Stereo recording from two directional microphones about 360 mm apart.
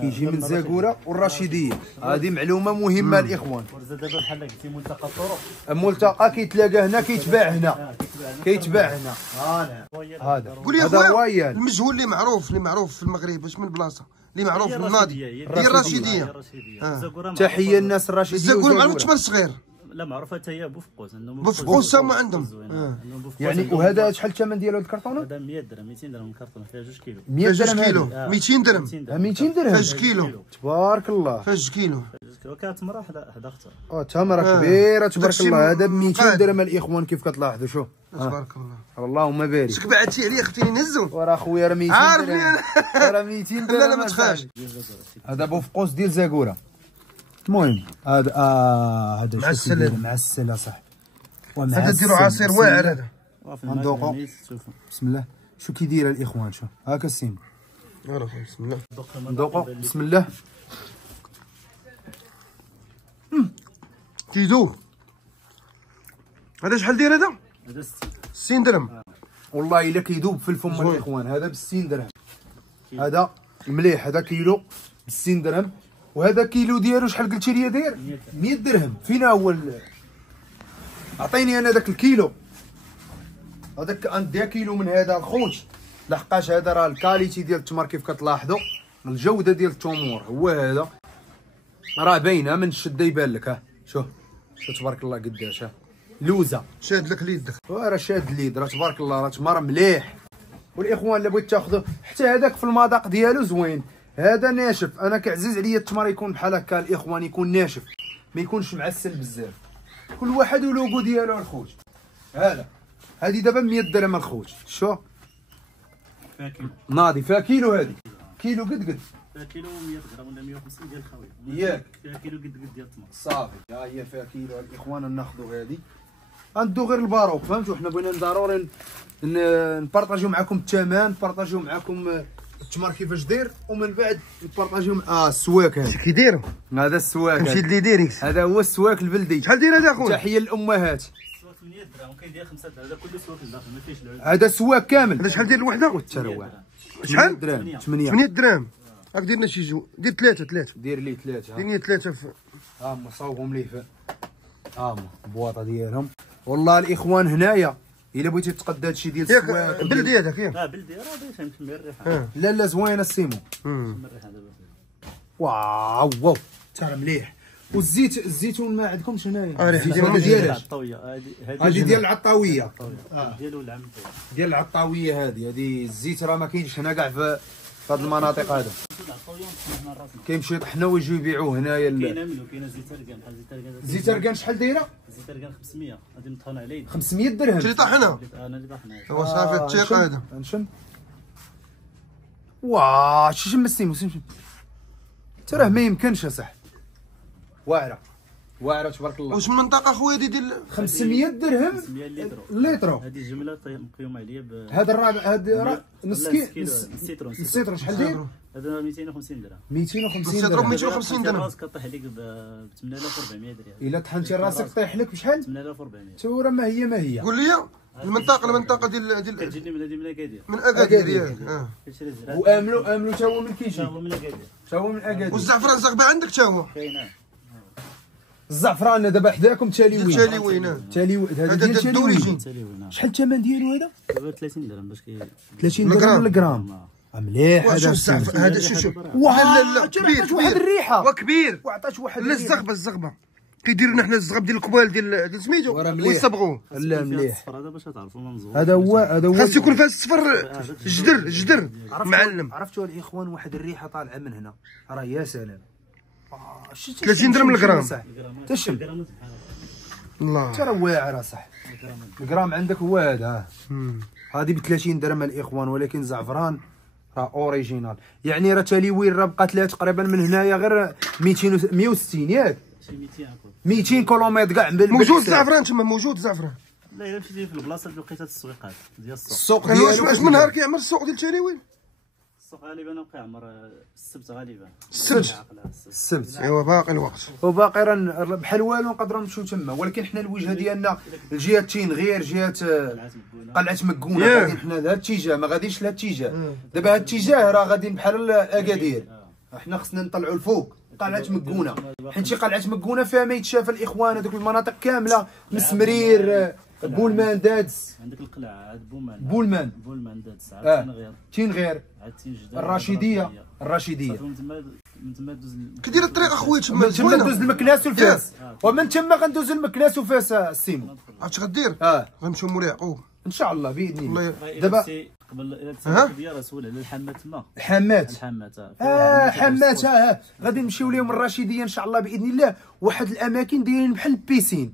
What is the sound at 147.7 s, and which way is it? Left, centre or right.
Speech, centre.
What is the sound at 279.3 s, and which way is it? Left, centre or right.
Speech, left.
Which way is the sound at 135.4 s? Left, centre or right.
Centre.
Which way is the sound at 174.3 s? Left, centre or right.
Left.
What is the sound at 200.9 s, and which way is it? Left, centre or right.
Speech, left.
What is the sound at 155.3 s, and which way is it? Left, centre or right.
A man's voice, centre.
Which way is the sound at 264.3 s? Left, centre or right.
Centre.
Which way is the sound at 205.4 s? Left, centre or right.
Centre.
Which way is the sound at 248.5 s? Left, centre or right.
Centre.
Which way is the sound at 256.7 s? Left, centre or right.
Centre.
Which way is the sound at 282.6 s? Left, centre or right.
Centre.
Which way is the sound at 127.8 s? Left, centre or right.
Centre.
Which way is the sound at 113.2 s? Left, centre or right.
Centre.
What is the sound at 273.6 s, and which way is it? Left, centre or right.
Speech, centre.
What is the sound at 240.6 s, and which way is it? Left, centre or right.
Speech, centre.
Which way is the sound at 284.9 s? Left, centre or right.
Centre.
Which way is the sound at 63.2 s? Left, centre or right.
Centre.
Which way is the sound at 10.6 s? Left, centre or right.
Centre.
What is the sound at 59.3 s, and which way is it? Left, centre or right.
Speech, centre.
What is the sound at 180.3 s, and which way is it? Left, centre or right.
Speech, centre.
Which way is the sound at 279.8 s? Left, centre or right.
Centre.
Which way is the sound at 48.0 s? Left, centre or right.
Centre.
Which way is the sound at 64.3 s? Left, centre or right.
Centre.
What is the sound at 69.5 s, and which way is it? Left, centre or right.
Speech, centre.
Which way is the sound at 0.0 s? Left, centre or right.
Centre.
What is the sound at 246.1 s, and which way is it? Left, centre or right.
Speech, centre.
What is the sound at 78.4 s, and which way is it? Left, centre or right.
Speech, left.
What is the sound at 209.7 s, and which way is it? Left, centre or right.
Speech, centre.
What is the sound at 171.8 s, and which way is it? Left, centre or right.
Speech, left.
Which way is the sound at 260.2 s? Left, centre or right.
Centre.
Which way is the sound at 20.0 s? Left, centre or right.
Centre.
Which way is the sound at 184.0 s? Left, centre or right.
Centre.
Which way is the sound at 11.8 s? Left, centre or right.
Centre.